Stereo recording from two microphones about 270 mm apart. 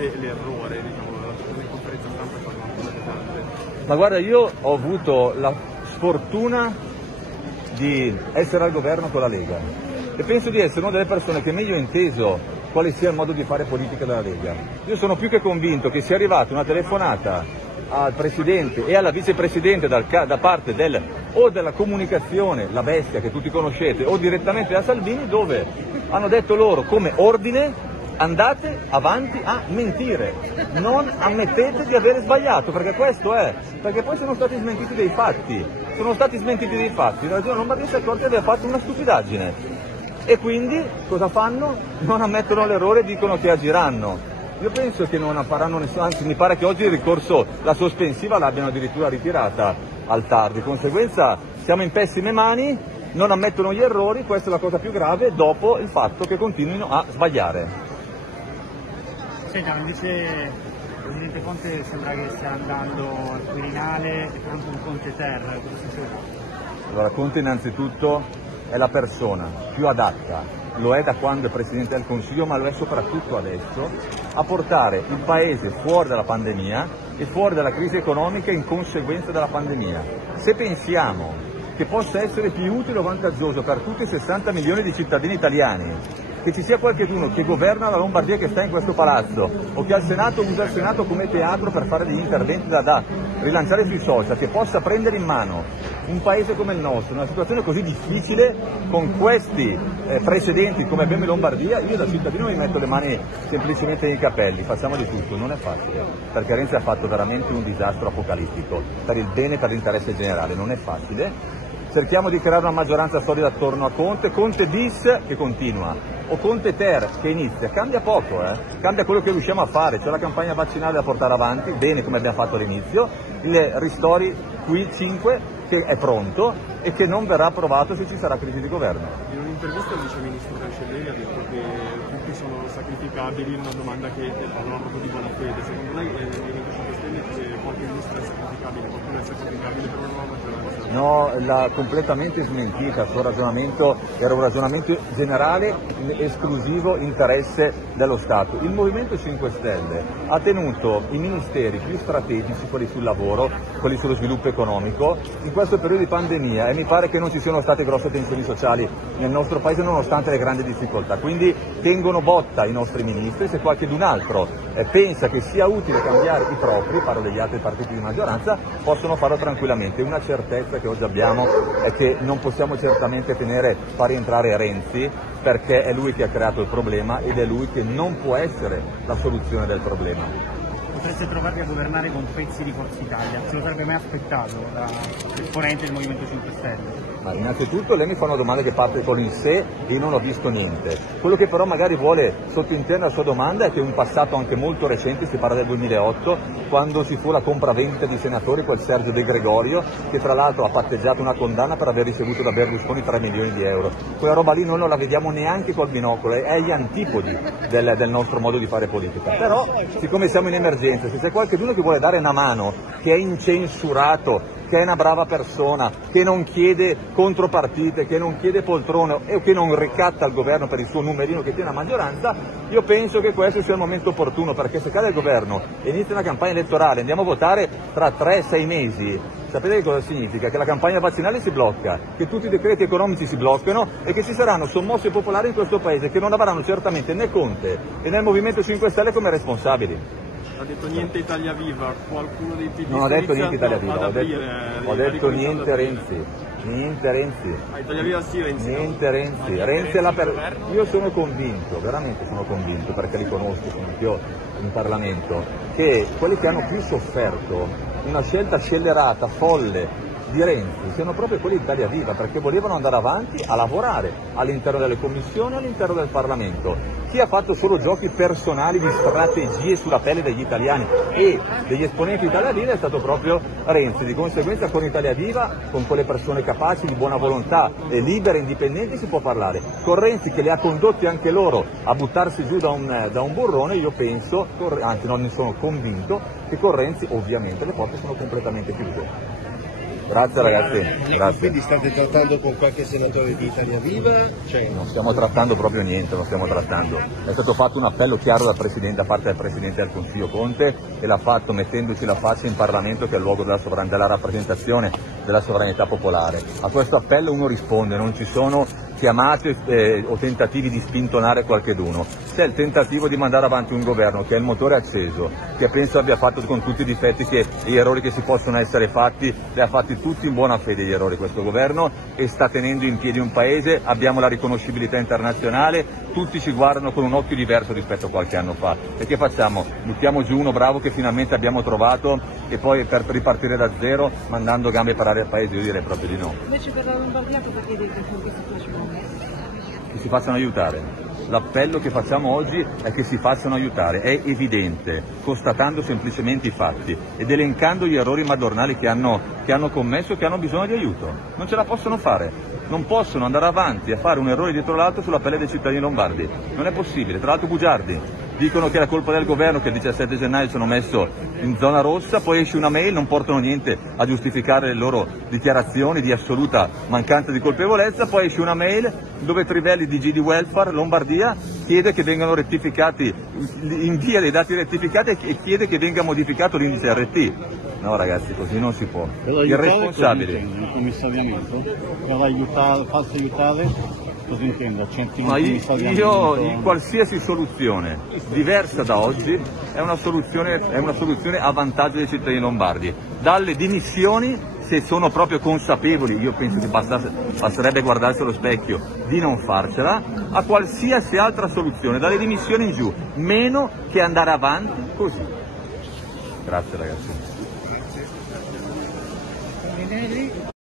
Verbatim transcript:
l'errore, diciamo, in conferenza stampa parlando? Ma guarda, io ho avuto la sfortuna di essere al governo con la Lega e penso di essere una delle persone che meglio ha inteso quale sia il modo di fare politica della Lega. Io sono più che convinto che sia arrivata una telefonata al Presidente e alla Vicepresidente dal, da parte del, o della comunicazione, la bestia che tutti conoscete, o direttamente da Salvini, dove hanno detto loro come ordine: andate avanti a mentire, non ammettete di avere sbagliato, perché questo è, perché poi sono stati smentiti dei fatti, sono stati smentiti dei fatti, la Regione Lombardia si è accorta di aver fatto una stupidaggine e quindi cosa fanno? Non ammettono l'errore e dicono che agiranno. Io penso che non faranno nessuno, anzi mi pare che oggi il ricorso, la sospensiva l'abbiano addirittura ritirata al TAR, di conseguenza siamo in pessime mani, non ammettono gli errori, questa è la cosa più grave, dopo il fatto che continuino a sbagliare. Senta, invece il Presidente Conte sembra che stia andando al Quirinale e anche un Conte Ter, cosa succede? Allora, Conte innanzitutto è la persona più adatta, lo è da quando è Presidente del Consiglio, ma lo è soprattutto adesso, a portare il Paese fuori dalla pandemia e fuori dalla crisi economica in conseguenza della pandemia. Se pensiamo che possa essere più utile o vantaggioso per tutti i sessanta milioni di cittadini italiani che ci sia qualcuno che governa la Lombardia, che sta in questo palazzo, o che al Senato usa il Senato come teatro per fare degli interventi da, da rilanciare sui social, che possa prendere in mano un paese come il nostro, in una situazione così difficile, con questi eh, precedenti come abbiamo in Lombardia, io da cittadino mi metto le mani semplicemente nei capelli, facciamo di tutto, non è facile, perché Renzi ha fatto veramente un disastro apocalittico, per il bene e per l'interesse generale, non è facile. Cerchiamo di creare una maggioranza solida attorno a Conte, Conte bis che continua, o Conte Ter che inizia, cambia poco, eh? Cambia quello che riusciamo a fare, c'è la campagna vaccinale da portare avanti, bene come abbiamo fatto all'inizio, il ristori qui cinque che è pronto e che non verrà approvato se ci sarà crisi di governo. In un'intervista il Vice Ministro Cancelleri ha detto che tutti sono sacrificabili, una domanda che parlava proprio di buona fede, secondo lei il Movimento cinque Stelle che qualche Ministro è sacrificabile, qualcuno è sacrificabile per una nuova maggioranza? No, l'ha completamente smentita, il suo ragionamento era un ragionamento generale, esclusivo interesse dello Stato. Il Movimento cinque Stelle ha tenuto i ministeri più strategici, quelli sul lavoro, quelli sullo sviluppo economico, in questo periodo di pandemia, e mi pare che non ci siano state grosse tensioni sociali nel nostro Paese nonostante le grandi difficoltà, quindi tengono botta i nostri ministri. Se qualcun altro eh, pensa che sia utile cambiare i propri, parlo degli altri partiti di maggioranza, possono farlo tranquillamente. Una certezza che oggi abbiamo è che non possiamo certamente tenere, far rientrare Renzi, perché è lui che ha creato il problema ed è lui che non può essere la soluzione del problema. Potreste trovarvi a governare con pezzi di Forza Italia, se lo sarebbe mai aspettato da esponente del Movimento cinque Stelle? Ma innanzitutto lei mi fa una domanda che parte con il sé e io non ho visto niente. Quello che però magari vuole sottintendere la sua domanda è che in un passato anche molto recente, si parla del duemilaotto, quando ci fu la compravendita di senatori, quel Sergio De Gregorio, che tra l'altro ha patteggiato una condanna per aver ricevuto da Berlusconi tre milioni di euro. Quella roba lì noi non la vediamo neanche col binocolo, è agli antipodi del, del nostro modo di fare politica. Però, siccome siamo in emergenza, se c'è qualcuno che vuole dare una mano, che è incensurato, che è una brava persona, che non chiede contropartite, che non chiede poltrone e che non ricatta il governo per il suo numerino che tiene la maggioranza, io penso che questo sia il momento opportuno, perché se cade il governo e inizia una campagna elettorale, andiamo a votare tra tre sei mesi, sapete che cosa significa? Che la campagna vaccinale si blocca, che tutti i decreti economici si bloccano e che ci saranno sommosse popolari in questo paese che non avranno certamente né Conte e né il Movimento cinque Stelle come responsabili. Ha detto niente Italia Viva, qualcuno dei P D non ho detto niente Italia Viva, ho detto, ho detto niente Renzi, niente Renzi, ah, Italia Viva sì Renzi, niente Renzi, no. Renzi è la per... io sono convinto, veramente sono convinto, perché li conosco, sono anch'io in Parlamento, che quelli che hanno più sofferto una scelta scellerata, folle di Renzi siano proprio quelli di Italia Viva, perché volevano andare avanti a lavorare all'interno delle commissioni, all'interno del Parlamento. Chi ha fatto solo giochi personali di strategie sulla pelle degli italiani e degli esponenti di Italia Viva è stato proprio Renzi. Di conseguenza con Italia Viva, con quelle persone capaci, di buona volontà e libere, indipendenti, si può parlare. Con Renzi, che li ha condotti anche loro a buttarsi giù da un, da un burrone, io penso, anzi non ne sono convinto, che con Renzi ovviamente le porte sono completamente chiuse. Grazie ragazzi. Grazie. Quindi state trattando con qualche senatore di Italia Viva? Cioè... Non stiamo trattando proprio niente, non stiamo trattando. È stato fatto un appello chiaro dal Presidente, da parte del Presidente del Consiglio Conte, e l'ha fatto mettendoci la faccia in Parlamento, che è il luogo della, sovran- della rappresentazione della sovranità popolare. A questo appello uno risponde, non ci sono chiamate eh, o tentativi di spintonare qualcheduno. C'è il tentativo di mandare avanti un governo che ha il motore acceso, che penso abbia fatto, con tutti i difetti e gli errori che si possono essere fatti, li ha fatti tutti in buona fede gli errori questo governo, e sta tenendo in piedi un paese. Abbiamo la riconoscibilità internazionale, tutti ci guardano con un occhio diverso rispetto a qualche anno fa. E che facciamo? Buttiamo giù uno bravo che finalmente abbiamo trovato e poi per ripartire da zero mandando gambe per aria al paese? Io direi proprio di no. Invece per la Lombardia cosa chiedete con questo flashmob? Che si facciano aiutare. L'appello che facciamo oggi è che si facciano aiutare, è evidente, constatando semplicemente i fatti ed elencando gli errori madornali che hanno, che hanno commesso e che hanno bisogno di aiuto. Non ce la possono fare, non possono andare avanti a fare un errore dietro l'altro sulla pelle dei cittadini lombardi, non è possibile. Tra l'altro bugiardi, dicono che è la colpa del governo che il diciassette gennaio ci hanno messo in zona rossa, poi esce una mail, non portano niente a giustificare le loro dichiarazioni di assoluta mancanza di colpevolezza, poi esce una mail dove Trivelli, D G di Welfare Lombardia, chiede che vengano rettificati, invia dei dati rettificati e chiede che venga modificato l'indice R T. No ragazzi, così non si può. Irresponsabili. Il commissariamento? Per aiutare, farsi aiutare? Cosa intendo? Ma io, io qualsiasi soluzione diversa da oggi è una soluzione, è una soluzione a vantaggio dei cittadini lombardi. Dalle dimissioni, se sono proprio consapevoli, io penso che bastasse, basterebbe guardarsi allo specchio, di non farcela, a qualsiasi altra soluzione, dalle dimissioni in giù, meno che andare avanti così. Grazie ragazzi.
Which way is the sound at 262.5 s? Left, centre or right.
Centre.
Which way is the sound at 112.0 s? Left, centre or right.
Centre.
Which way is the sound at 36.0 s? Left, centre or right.
Centre.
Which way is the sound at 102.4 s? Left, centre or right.
Centre.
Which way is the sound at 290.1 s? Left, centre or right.
Centre.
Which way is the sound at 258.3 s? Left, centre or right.
Centre.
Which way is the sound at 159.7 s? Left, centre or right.
Centre.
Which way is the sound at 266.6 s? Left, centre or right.
Centre.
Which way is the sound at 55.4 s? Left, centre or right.
Centre.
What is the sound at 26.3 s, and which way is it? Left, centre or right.
A man's voice, centre.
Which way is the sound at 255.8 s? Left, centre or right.
Centre.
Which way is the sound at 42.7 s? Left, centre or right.
Centre.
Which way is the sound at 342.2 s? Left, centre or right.
Centre.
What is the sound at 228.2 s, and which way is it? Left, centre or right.
Speech, centre.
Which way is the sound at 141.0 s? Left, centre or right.
Centre.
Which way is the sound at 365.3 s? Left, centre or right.
Centre.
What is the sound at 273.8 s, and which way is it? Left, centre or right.
A man's voice, centre.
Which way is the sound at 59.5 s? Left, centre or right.
Centre.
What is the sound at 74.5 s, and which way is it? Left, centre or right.
Speech, centre.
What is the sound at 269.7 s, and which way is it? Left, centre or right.
A man's voice, centre.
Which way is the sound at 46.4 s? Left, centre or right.
Centre.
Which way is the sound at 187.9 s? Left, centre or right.
Centre.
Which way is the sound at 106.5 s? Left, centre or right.
Centre.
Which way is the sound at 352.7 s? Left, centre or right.
Centre.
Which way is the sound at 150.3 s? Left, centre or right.
Centre.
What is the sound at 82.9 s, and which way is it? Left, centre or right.
Speech, centre.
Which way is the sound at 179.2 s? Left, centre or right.
Centre.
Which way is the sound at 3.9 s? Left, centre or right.
Centre.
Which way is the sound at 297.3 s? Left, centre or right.
Centre.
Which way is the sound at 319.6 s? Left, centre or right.
Centre.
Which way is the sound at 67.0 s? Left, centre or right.
Centre.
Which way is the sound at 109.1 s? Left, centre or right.
Centre.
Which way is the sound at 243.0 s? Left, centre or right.
Centre.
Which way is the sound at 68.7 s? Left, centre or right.
Centre.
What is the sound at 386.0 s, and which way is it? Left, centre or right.
A man's voice, centre.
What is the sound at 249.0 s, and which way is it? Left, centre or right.
Speech, centre.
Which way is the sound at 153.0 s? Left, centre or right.
Centre.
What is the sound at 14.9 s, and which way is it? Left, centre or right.
A man's voice, centre.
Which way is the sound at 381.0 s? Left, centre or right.
Right.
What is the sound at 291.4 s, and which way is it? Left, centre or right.
A man's voice, left.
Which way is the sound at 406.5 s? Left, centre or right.
Centre.